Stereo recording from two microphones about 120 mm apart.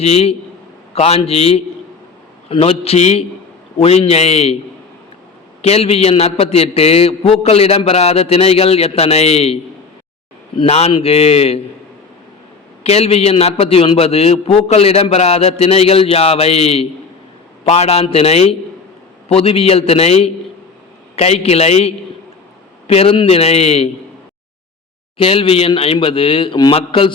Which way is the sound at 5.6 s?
60° left (ahead or behind).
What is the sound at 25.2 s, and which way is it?
Speech, 50° left (ahead or behind).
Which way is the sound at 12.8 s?
60° left (ahead or behind).